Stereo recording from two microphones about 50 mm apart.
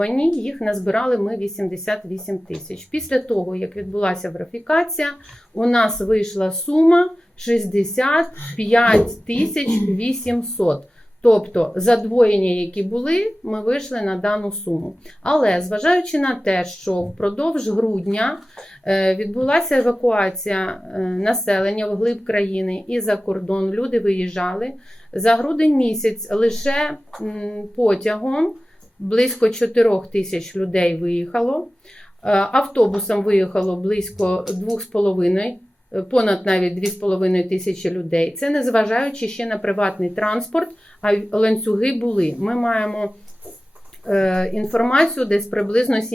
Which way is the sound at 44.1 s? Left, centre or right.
Centre.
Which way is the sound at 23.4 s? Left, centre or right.
Centre.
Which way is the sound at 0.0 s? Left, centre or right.
Centre.